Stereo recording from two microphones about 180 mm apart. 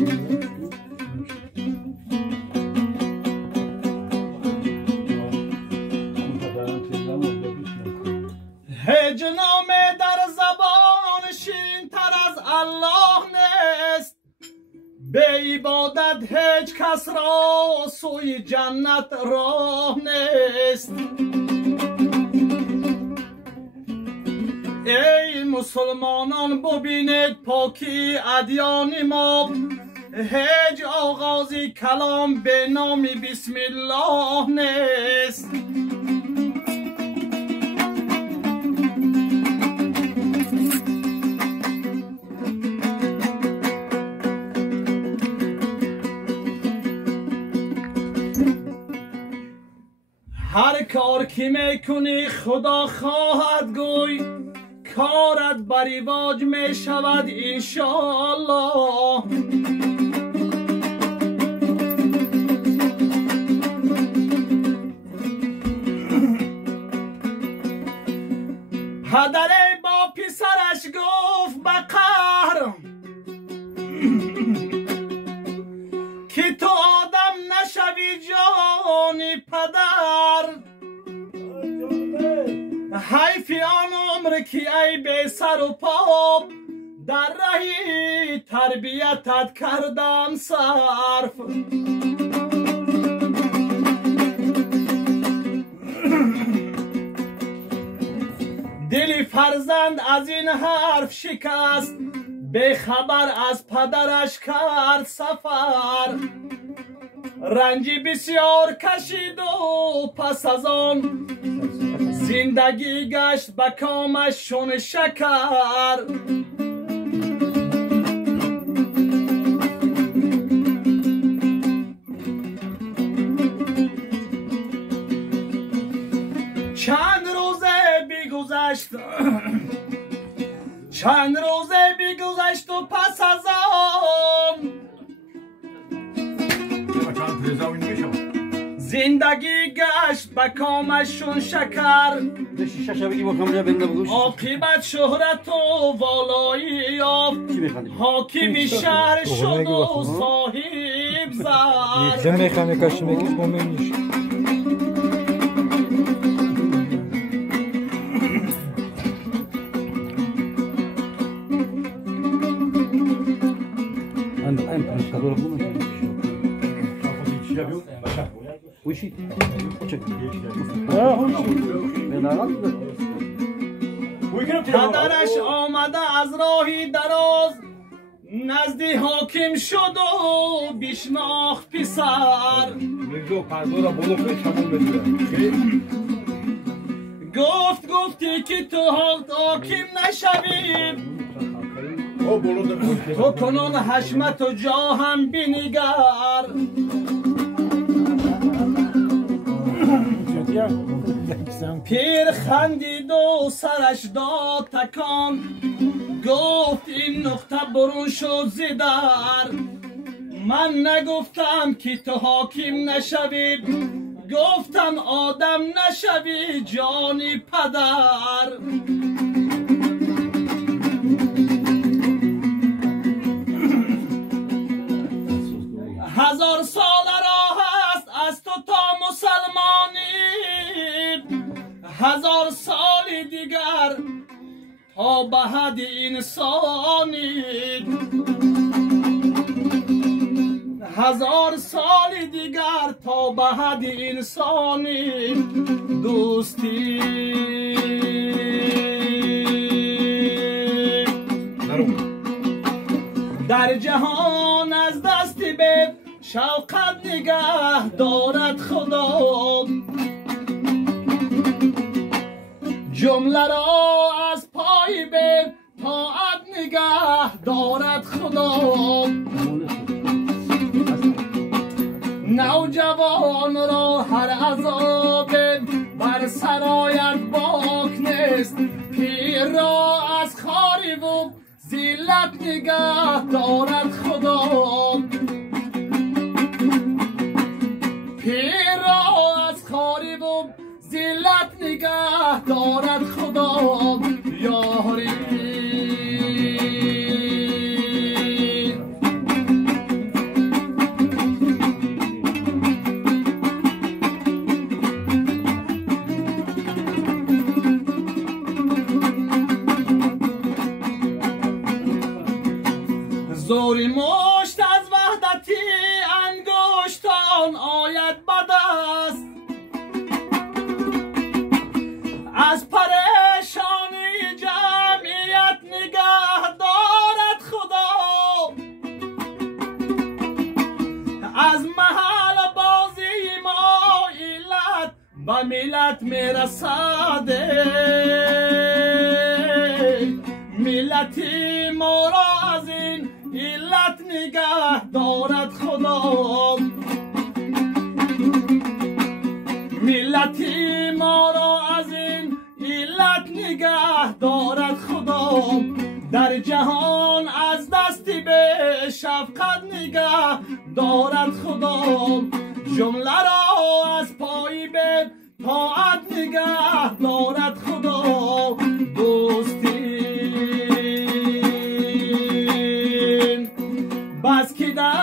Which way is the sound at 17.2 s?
15° left (ahead or behind).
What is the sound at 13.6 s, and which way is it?
Female singing, 15° left (ahead or behind).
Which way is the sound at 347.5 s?
5° left (ahead or behind).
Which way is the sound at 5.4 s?
35° left (ahead or behind).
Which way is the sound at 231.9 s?
30° left (ahead or behind).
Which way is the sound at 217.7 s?
25° left (ahead or behind).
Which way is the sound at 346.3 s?
15° left (ahead or behind).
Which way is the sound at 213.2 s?
25° left (ahead or behind).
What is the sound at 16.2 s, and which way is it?
Music, 15° left (ahead or behind).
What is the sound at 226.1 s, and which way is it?
Male singing, 35° left (ahead or behind).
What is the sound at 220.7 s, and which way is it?
Music, 15° left (ahead or behind).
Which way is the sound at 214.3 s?
60° left (ahead or behind).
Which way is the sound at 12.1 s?
15° left (ahead or behind).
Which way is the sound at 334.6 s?
20° left (ahead or behind).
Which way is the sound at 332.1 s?
20° left (ahead or behind).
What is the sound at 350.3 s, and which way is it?
Music, 15° left (ahead or behind).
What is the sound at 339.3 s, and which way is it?
Music, 20° left (ahead or behind).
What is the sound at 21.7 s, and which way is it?
Music, 35° left (ahead or behind).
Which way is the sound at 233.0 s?
35° left (ahead or behind).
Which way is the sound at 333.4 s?
15° left (ahead or behind).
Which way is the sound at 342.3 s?
15° left (ahead or behind).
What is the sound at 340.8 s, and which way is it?
Music, 15° left (ahead or behind).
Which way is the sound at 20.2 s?
15° left (ahead or behind).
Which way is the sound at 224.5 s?
15° left (ahead or behind).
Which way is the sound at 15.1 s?
20° left (ahead or behind).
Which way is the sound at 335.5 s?
15° left (ahead or behind).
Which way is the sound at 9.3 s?
20° left (ahead or behind).